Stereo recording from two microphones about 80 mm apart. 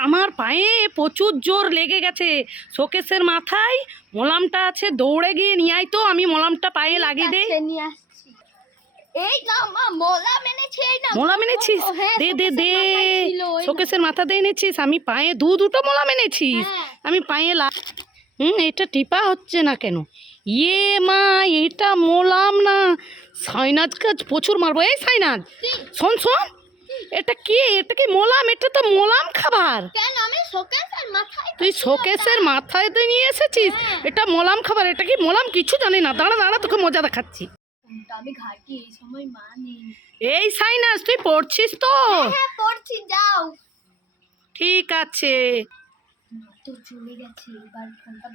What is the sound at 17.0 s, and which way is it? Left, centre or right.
Speech, right.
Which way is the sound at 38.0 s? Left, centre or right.
Left.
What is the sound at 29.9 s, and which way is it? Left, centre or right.
A child's voice, left.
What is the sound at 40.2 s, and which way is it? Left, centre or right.
A woman's voice, right.